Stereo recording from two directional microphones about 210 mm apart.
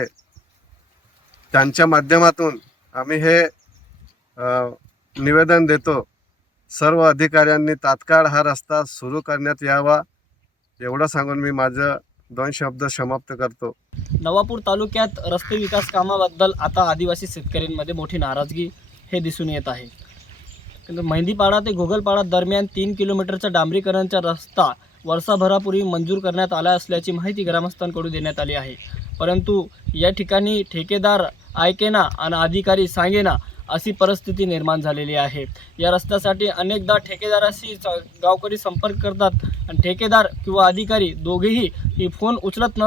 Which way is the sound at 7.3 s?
20° left (ahead or behind).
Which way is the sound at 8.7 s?
20° left (ahead or behind).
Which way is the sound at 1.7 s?
20° left (ahead or behind).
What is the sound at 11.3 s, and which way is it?
Speech, 20° left (ahead or behind).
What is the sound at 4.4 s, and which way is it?
Speech, 10° left (ahead or behind).